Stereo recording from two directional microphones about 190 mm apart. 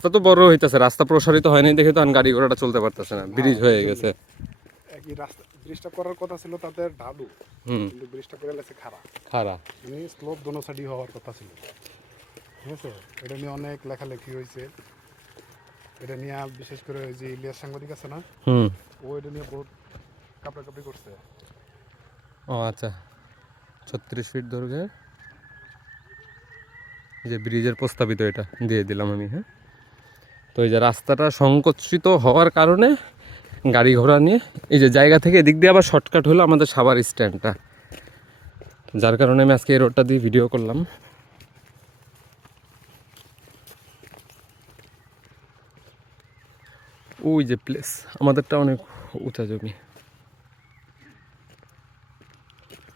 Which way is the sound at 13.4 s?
5° right (ahead or behind).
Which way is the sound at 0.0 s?
20° right (ahead or behind).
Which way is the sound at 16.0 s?
5° right (ahead or behind).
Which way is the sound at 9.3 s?
35° right (ahead or behind).